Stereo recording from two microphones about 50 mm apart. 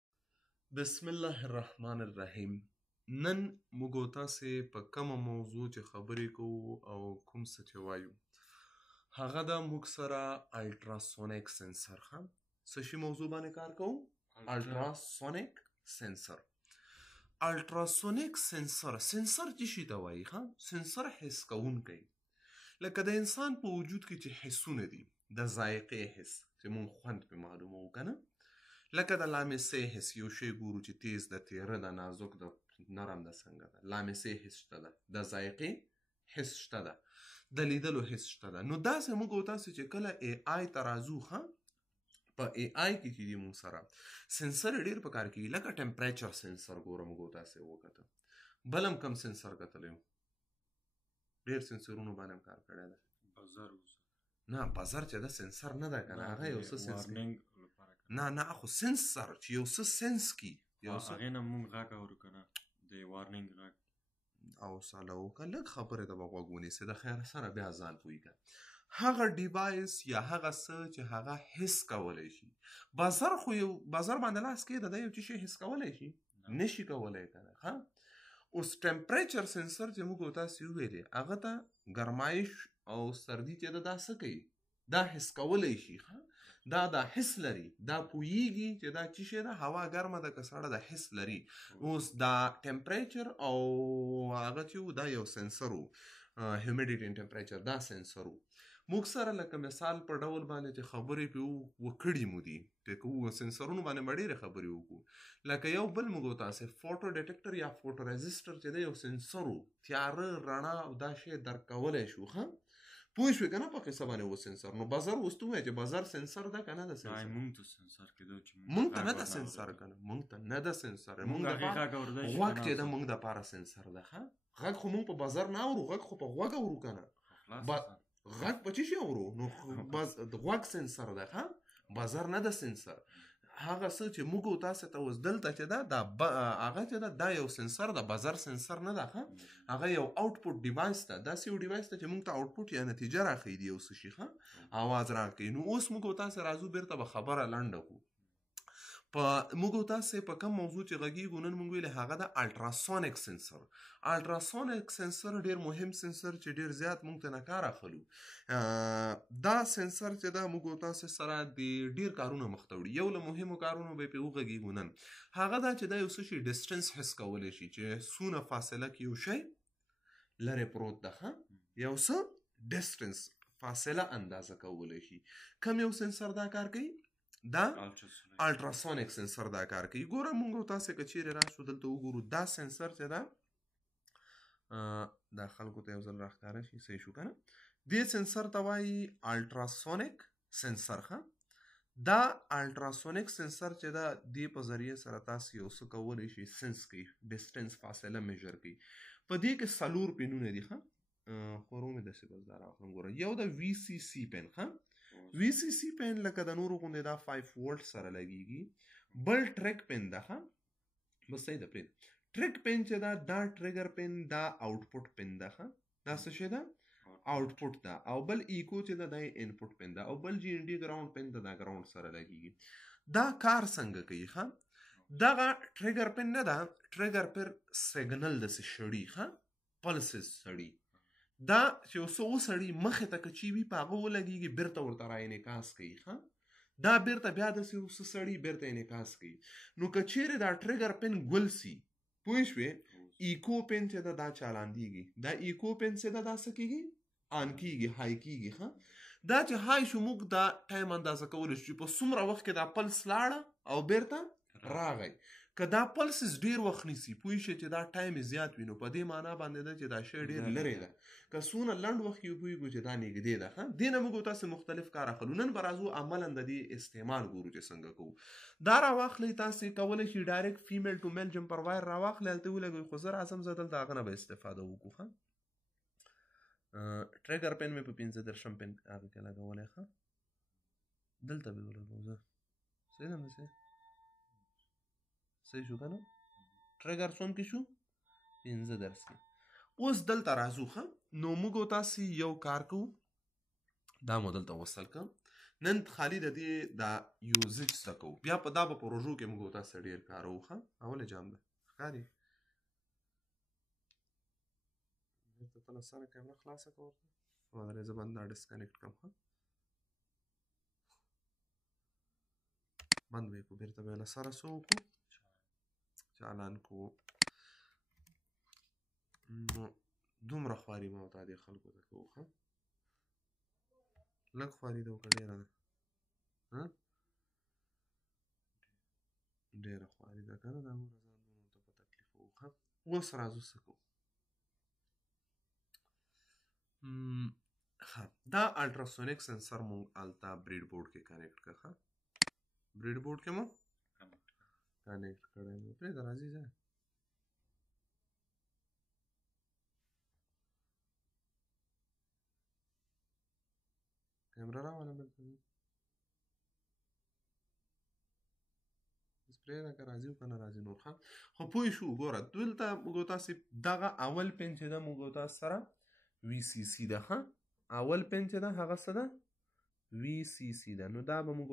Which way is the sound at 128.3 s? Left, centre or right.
Centre.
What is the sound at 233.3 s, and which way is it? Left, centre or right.
Speech, centre.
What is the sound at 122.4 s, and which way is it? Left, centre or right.
Speech, centre.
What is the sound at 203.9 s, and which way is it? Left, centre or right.
Speech, centre.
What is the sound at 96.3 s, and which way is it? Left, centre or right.
Speech, centre.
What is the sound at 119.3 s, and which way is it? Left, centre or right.
Speech, centre.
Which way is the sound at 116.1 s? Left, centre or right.
Centre.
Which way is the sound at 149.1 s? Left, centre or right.
Centre.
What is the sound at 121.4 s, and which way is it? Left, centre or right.
A man's voice, left.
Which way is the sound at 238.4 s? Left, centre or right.
Centre.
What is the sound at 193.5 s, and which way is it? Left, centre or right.
Speech, centre.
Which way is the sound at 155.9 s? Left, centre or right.
Centre.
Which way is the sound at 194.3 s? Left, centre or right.
Centre.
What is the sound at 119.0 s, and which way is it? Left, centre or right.
Speech, centre.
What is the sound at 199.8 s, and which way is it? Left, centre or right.
Speech, centre.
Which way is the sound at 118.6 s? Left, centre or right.
Centre.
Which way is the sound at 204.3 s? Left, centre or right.
Left.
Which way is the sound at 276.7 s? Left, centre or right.
Left.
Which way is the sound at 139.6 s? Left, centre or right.
Centre.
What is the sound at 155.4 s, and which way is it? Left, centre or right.
Speech, centre.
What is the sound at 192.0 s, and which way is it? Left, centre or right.
Speech, centre.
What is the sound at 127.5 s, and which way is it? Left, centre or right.
Speech, left.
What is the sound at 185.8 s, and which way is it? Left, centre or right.
Speech, left.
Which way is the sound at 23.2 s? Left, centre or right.
Centre.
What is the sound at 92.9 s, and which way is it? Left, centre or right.
Speech, centre.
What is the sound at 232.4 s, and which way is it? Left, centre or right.
Speech, centre.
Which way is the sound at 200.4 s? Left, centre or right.
Centre.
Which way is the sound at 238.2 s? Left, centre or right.
Centre.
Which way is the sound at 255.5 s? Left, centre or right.
Centre.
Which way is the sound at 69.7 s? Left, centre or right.
Centre.